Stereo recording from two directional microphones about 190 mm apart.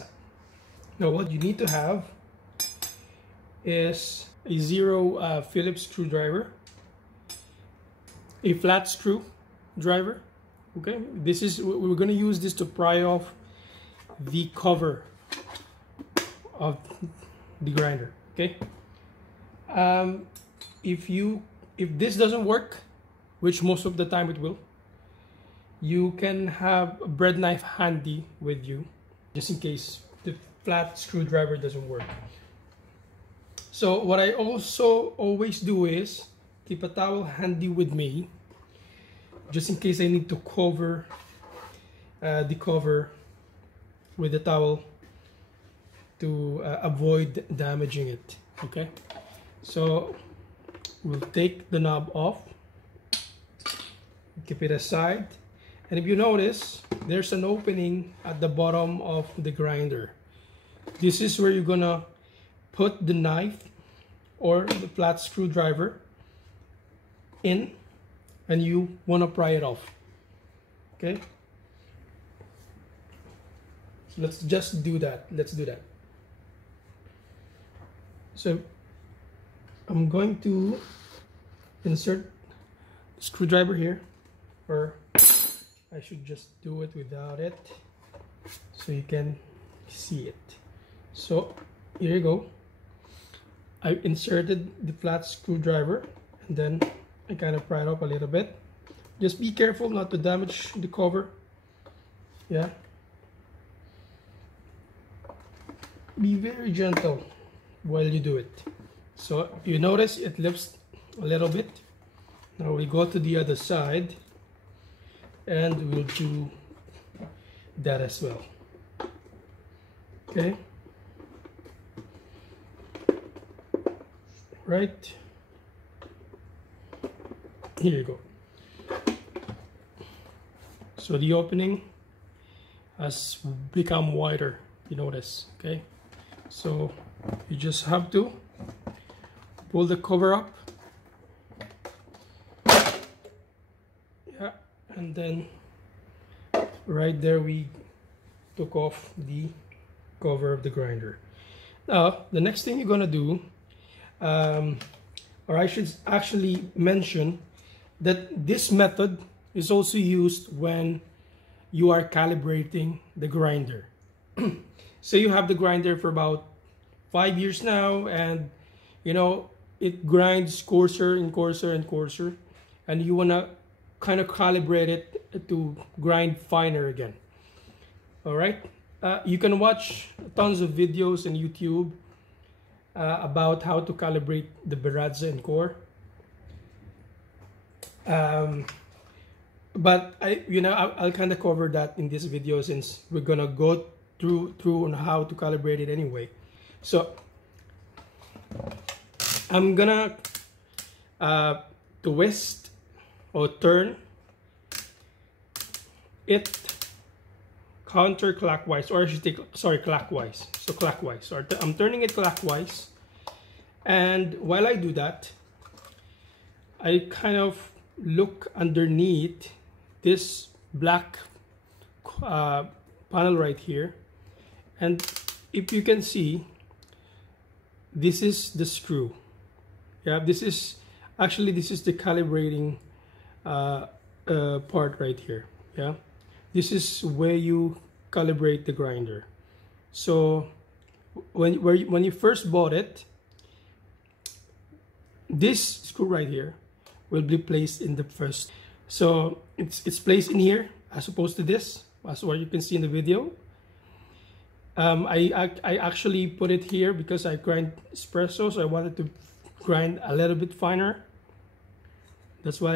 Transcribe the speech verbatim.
Now what you need to have is a zero uh, Phillips screwdriver, a flat screw driver. Okay, this is we're going to use this to pry off the cover of the grinder. Okay, um, if you if this doesn't work, which most of the time it will, you can have a bread knife handy with you just in case the flat screwdriver doesn't work. So what I also always do is keep a towel handy with me just in case I need to cover uh, the cover with the towel to uh, avoid damaging it. Okay, so we'll take the knob off, keep it aside, and if you notice, there's an opening at the bottom of the grinder. This is where you're gonna put the knife or the flat screwdriver in, and you want to pry it off. Okay, so let's just do that. Let's do that. So I'm going to insert the screwdriver here, or I should just do it without it so you can see it. So here you go. I inserted the flat screwdriver and then I kind of pry it up a little bit. Just be careful not to damage the cover. Yeah. Be very gentle while you do it. So you notice it lifts a little bit. Now we go to the other side and we'll do that as well. Okay. Right. Here you go. So the opening has become wider, you notice. Okay, so you just have to pull the cover up, yeah, and then right there we took off the cover of the grinder. Now the next thing you're gonna do, um, or I should actually mention that this method is also used when you are calibrating the grinder. So you have the grinder for about five years now, and you know it grinds coarser and coarser and coarser, and you want to kind of calibrate it to grind finer again. All right, uh, you can watch tons of videos on YouTube uh, about how to calibrate the Baratza Encore. Um, but I, you know, I'll, I'll kind of cover that in this video since we're gonna go through through on how to calibrate it anyway. So I'm gonna uh, twist or turn it counterclockwise, or I should take sorry clockwise. So clockwise. So I'm turning it clockwise, and while I do that, I kind of look underneath this black uh, panel right here, and if you can see, this is the screw. Yeah, this is actually this is the calibrating uh, uh, part right here. Yeah, this is where you calibrate the grinder. So when where you, when you first bought it, this screw right here will be placed in the first. So it's it's placed in here as opposed to this, as what you can see in the video. Um, I, I I actually put it here because I grind espresso, so I wanted to grind a little bit finer. That's why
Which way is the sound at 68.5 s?
35° left (ahead or behind).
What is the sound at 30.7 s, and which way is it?
Speech, 50° left (ahead or behind).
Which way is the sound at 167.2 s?
40° left (ahead or behind).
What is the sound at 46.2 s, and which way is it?
Speech, 40° left (ahead or behind).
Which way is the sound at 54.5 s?
40° left (ahead or behind).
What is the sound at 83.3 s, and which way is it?
Speech, 30° left (ahead or behind).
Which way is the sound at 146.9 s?
30° left (ahead or behind).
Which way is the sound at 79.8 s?
25° left (ahead or behind).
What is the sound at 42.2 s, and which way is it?
Speech, 45° left (ahead or behind).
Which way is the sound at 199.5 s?
35° left (ahead or behind).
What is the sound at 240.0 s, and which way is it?
Speech, 30° left (ahead or behind).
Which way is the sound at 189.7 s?
35° left (ahead or behind).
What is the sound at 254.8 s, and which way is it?
Speech, 25° left (ahead or behind).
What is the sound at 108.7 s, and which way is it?
Speech, 10° left (ahead or behind).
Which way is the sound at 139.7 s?
25° left (ahead or behind).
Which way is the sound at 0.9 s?
45° left (ahead or behind).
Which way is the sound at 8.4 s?
30° left (ahead or behind).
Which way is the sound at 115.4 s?
35° left (ahead or behind).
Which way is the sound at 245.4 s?
30° left (ahead or behind).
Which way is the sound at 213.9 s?
35° left (ahead or behind).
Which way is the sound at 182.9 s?
40° left (ahead or behind).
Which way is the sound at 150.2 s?
50° left (ahead or behind).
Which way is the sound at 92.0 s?
35° left (ahead or behind).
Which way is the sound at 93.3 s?
30° left (ahead or behind).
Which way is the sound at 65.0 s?
35° left (ahead or behind).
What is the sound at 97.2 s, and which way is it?
Speech, 30° left (ahead or behind).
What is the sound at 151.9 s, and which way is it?
Speech, 35° left (ahead or behind).